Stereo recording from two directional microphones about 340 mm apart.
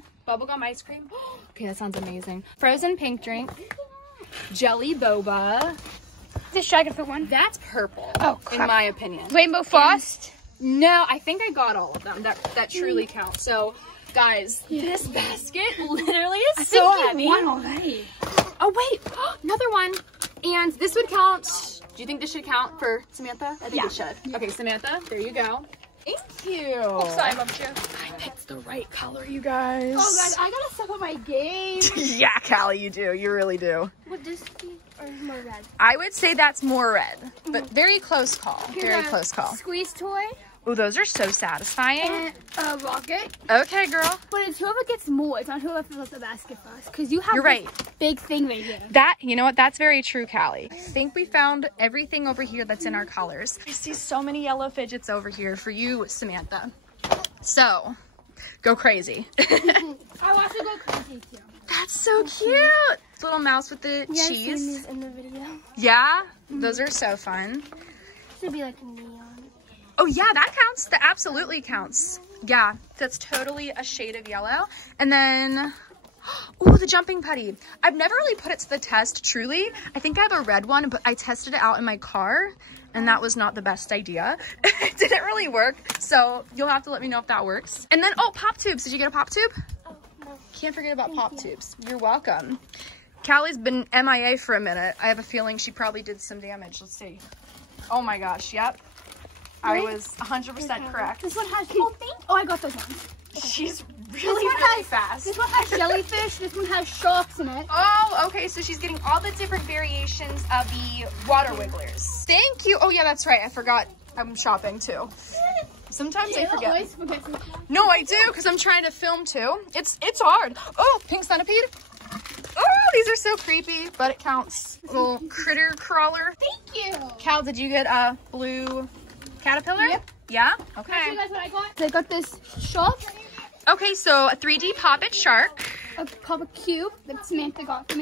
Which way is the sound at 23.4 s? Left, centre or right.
Centre.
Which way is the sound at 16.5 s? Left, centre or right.
Centre.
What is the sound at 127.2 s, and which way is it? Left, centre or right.
A woman's voice, centre.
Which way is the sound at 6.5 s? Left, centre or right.
Centre.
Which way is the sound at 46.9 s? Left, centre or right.
Centre.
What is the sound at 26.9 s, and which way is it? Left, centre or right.
Speech, centre.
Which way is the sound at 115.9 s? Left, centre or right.
Centre.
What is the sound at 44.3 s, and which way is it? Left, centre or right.
A woman's voice, centre.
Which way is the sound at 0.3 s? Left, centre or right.
Left.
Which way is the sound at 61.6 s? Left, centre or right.
Centre.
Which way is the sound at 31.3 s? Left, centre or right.
Centre.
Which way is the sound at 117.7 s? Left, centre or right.
Centre.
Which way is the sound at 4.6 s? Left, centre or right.
Left.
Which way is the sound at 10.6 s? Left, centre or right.
Left.